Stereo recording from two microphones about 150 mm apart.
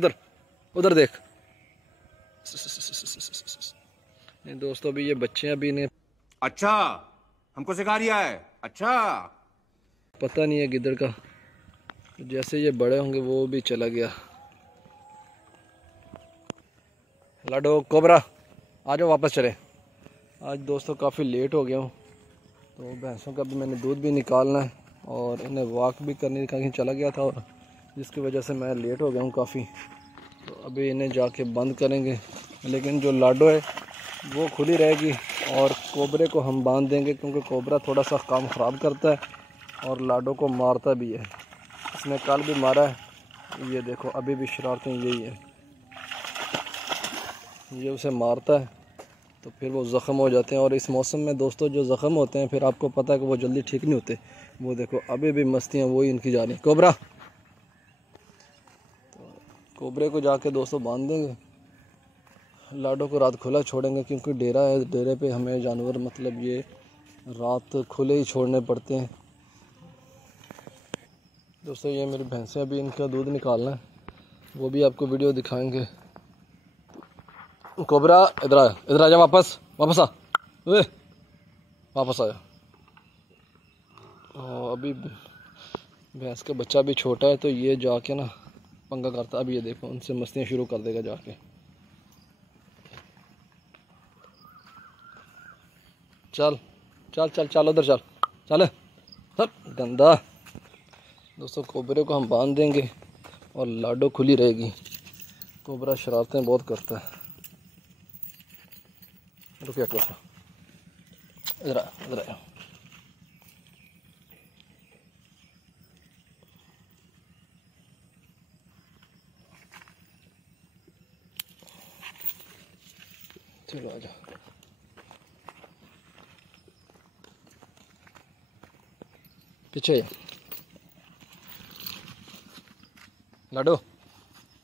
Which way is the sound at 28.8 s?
20° left (ahead or behind).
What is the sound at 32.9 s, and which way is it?
Speech, 45° right (ahead or behind).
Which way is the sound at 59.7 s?
15° left (ahead or behind).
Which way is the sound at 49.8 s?
Centre (ahead or behind).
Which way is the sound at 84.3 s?
20° left (ahead or behind).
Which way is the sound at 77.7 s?
45° left (ahead or behind).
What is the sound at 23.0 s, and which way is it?
Speech, 20° left (ahead or behind).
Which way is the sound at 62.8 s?
20° left (ahead or behind).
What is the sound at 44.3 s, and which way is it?
Speech, 10° left (ahead or behind).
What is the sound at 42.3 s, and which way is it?
Speech, 5° left (ahead or behind).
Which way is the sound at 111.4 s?
35° left (ahead or behind).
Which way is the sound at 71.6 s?
25° left (ahead or behind).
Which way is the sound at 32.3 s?
50° right (ahead or behind).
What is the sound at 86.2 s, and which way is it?
Speech, 30° left (ahead or behind).